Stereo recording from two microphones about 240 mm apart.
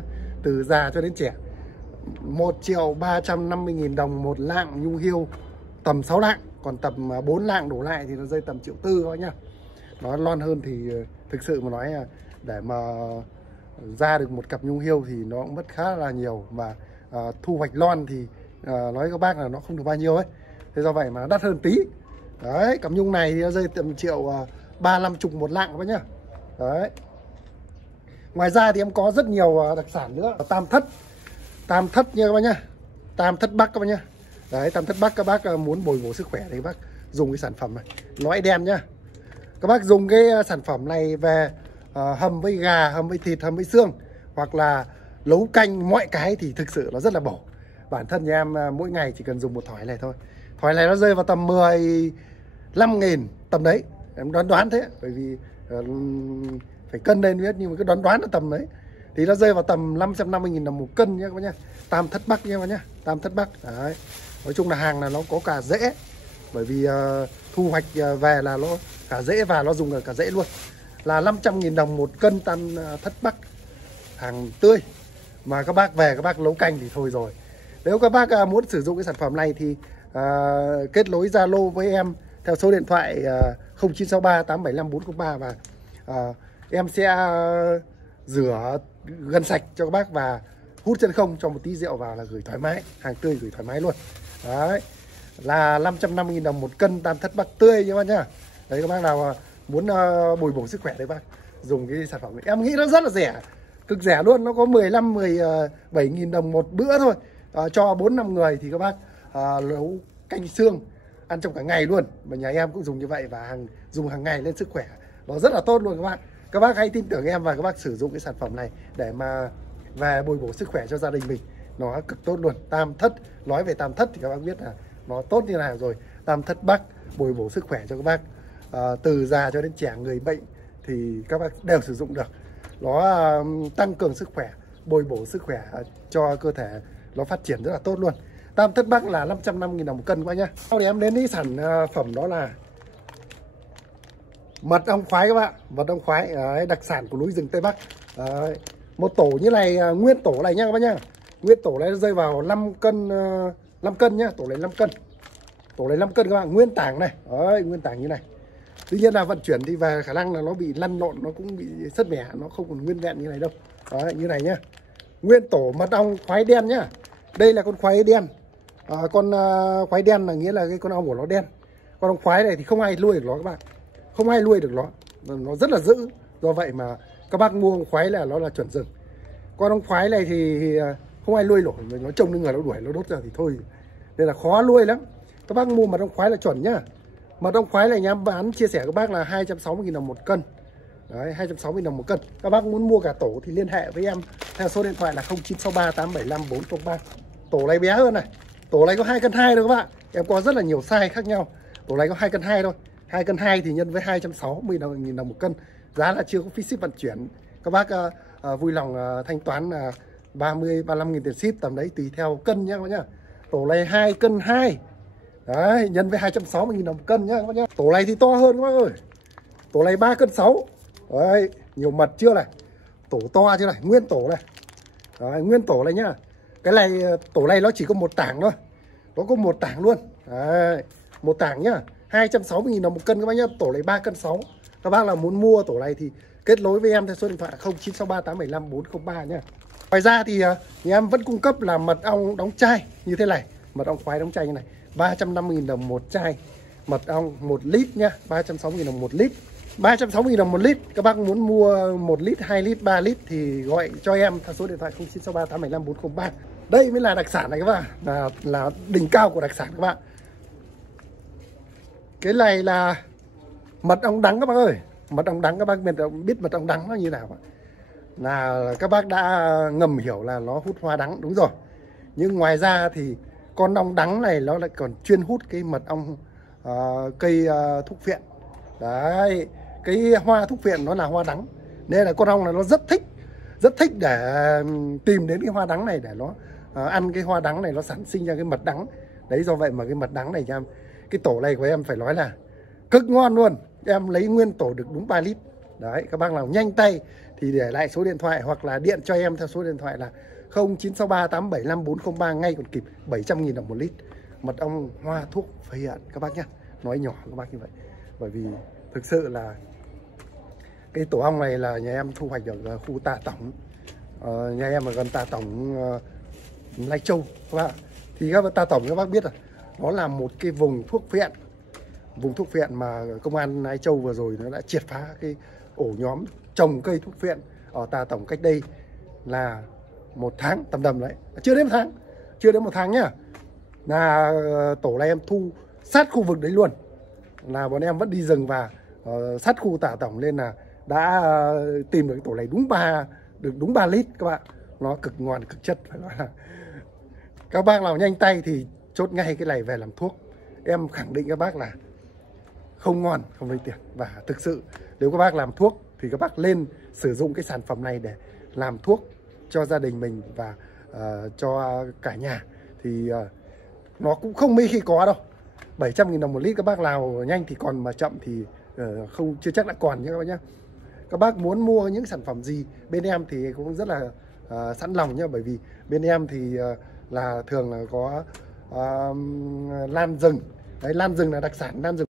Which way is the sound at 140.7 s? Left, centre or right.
Centre.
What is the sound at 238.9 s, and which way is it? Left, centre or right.
Speech, centre.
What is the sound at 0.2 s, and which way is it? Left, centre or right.
A man's voice, centre.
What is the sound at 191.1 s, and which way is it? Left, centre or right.
Speech, centre.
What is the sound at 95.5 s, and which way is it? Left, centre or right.
Speech, centre.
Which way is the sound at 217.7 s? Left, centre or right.
Centre.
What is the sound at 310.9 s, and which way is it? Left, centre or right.
Speech, centre.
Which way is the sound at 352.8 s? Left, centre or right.
Centre.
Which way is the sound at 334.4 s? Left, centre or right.
Centre.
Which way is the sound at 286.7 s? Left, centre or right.
Centre.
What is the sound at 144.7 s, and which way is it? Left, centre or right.
Speech, centre.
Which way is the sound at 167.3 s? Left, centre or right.
Centre.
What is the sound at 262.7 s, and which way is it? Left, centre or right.
Speech, centre.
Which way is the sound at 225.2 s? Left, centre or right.
Centre.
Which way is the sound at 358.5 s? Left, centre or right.
Centre.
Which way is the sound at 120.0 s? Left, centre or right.
Centre.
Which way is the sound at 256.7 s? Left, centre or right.
Centre.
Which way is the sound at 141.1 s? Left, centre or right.
Centre.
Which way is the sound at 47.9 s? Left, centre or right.
Centre.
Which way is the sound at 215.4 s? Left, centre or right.
Centre.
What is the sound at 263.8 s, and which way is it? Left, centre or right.
A man's voice, centre.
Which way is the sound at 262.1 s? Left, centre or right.
Centre.